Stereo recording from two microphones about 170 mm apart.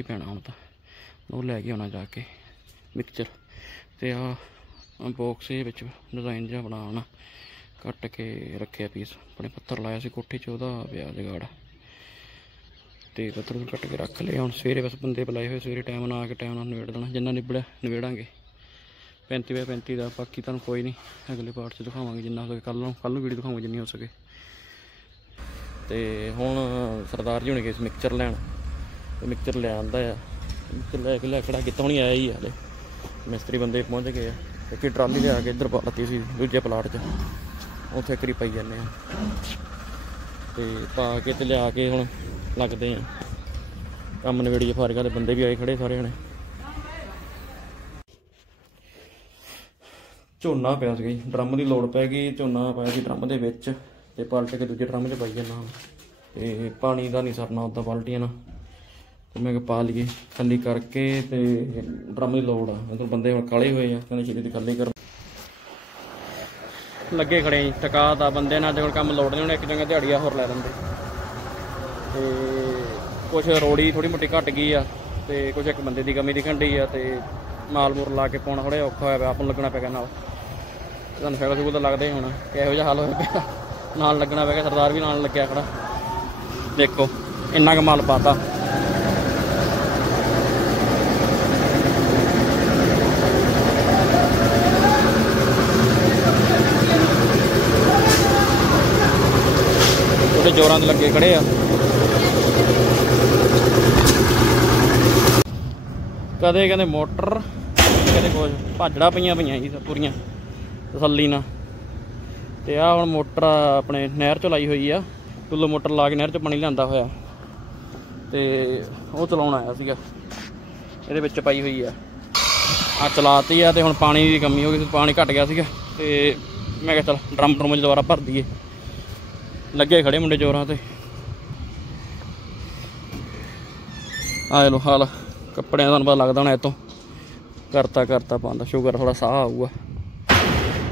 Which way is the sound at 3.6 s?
10° right (ahead or behind).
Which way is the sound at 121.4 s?
15° left (ahead or behind).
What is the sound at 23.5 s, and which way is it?
Speech, 20° right (ahead or behind).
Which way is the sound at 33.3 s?
20° right (ahead or behind).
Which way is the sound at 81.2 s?
25° right (ahead or behind).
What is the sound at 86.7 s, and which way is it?
Speech, 25° right (ahead or behind).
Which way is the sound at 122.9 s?
10° left (ahead or behind).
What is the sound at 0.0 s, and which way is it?
Speech, 5° right (ahead or behind).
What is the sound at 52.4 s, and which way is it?
A man's voice, 40° right (ahead or behind).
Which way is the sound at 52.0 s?
65° right (ahead or behind).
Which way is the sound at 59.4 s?
Centre (ahead or behind).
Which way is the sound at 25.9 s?
Centre (ahead or behind).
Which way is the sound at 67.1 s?
25° right (ahead or behind).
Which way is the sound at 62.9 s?
60° right (ahead or behind).